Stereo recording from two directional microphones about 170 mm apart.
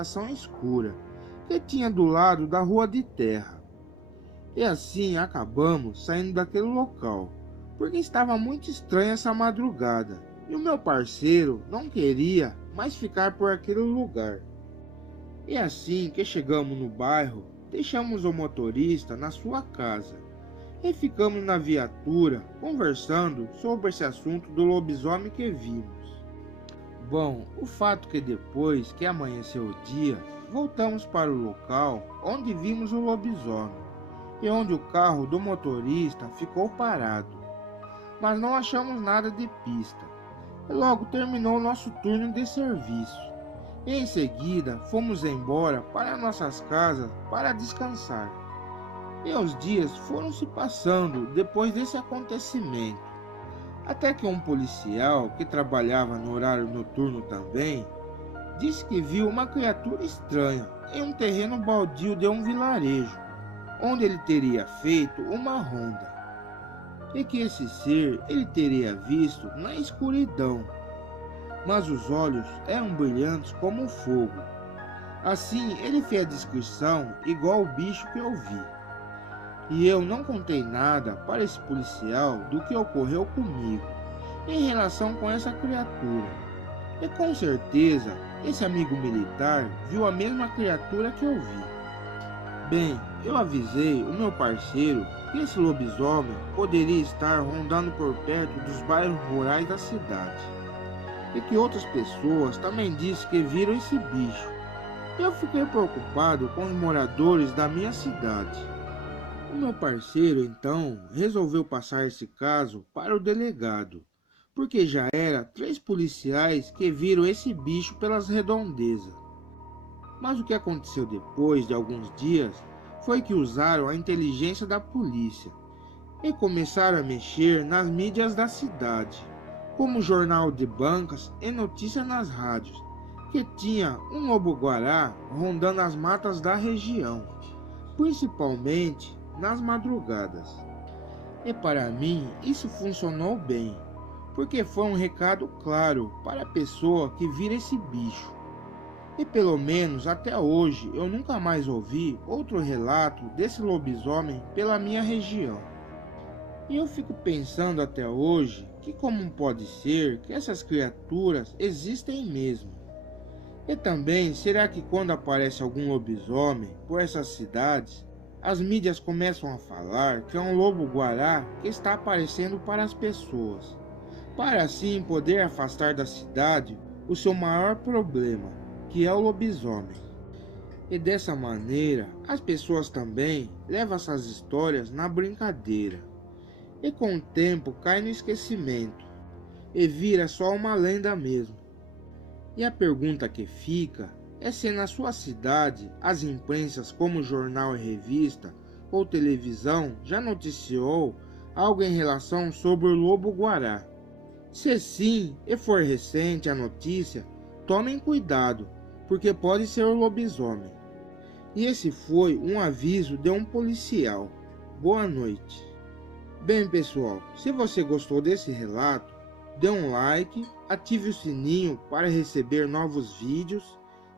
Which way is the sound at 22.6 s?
30° right (ahead or behind).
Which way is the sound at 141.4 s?
35° right (ahead or behind).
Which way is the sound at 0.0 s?
25° right (ahead or behind).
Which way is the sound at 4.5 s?
30° right (ahead or behind).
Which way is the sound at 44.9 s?
30° right (ahead or behind).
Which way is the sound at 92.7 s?
35° right (ahead or behind).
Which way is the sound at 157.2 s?
35° right (ahead or behind).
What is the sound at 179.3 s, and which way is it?
Speech, 35° right (ahead or behind).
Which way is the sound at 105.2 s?
35° right (ahead or behind).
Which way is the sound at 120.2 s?
35° right (ahead or behind).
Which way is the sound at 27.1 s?
30° right (ahead or behind).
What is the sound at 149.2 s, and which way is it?
Speech, 35° right (ahead or behind).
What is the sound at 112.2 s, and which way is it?
Speech, 35° right (ahead or behind).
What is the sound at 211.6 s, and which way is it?
Speech, 30° right (ahead or behind).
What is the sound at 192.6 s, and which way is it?
Speech, 35° right (ahead or behind).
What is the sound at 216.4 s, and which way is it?
Speech, 30° right (ahead or behind).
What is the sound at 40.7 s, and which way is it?
Speech, 35° right (ahead or behind).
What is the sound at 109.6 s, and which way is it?
Speech, 35° right (ahead or behind).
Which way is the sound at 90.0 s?
40° right (ahead or behind).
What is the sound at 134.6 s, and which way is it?
Speech, 35° right (ahead or behind).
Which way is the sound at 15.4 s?
30° right (ahead or behind).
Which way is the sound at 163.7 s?
35° right (ahead or behind).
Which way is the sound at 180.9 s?
30° right (ahead or behind).